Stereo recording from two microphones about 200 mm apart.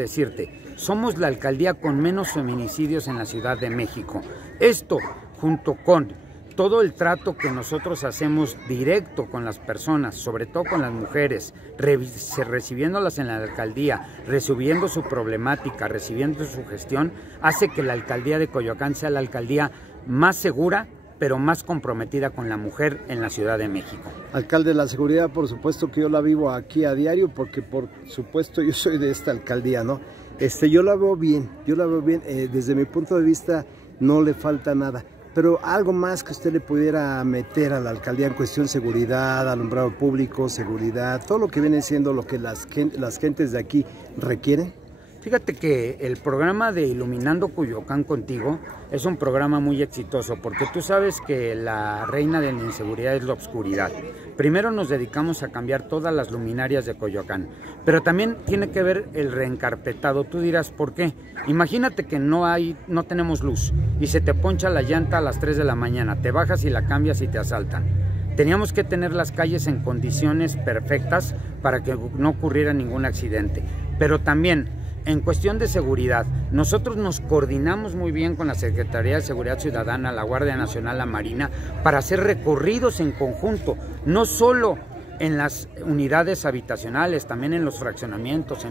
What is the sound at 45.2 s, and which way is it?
Speech, 5° right (ahead or behind).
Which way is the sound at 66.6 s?
10° right (ahead or behind).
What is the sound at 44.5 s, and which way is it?
Speech, 15° right (ahead or behind).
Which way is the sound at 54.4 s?
10° right (ahead or behind).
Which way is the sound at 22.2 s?
10° right (ahead or behind).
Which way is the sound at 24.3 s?
20° right (ahead or behind).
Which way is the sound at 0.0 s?
10° right (ahead or behind).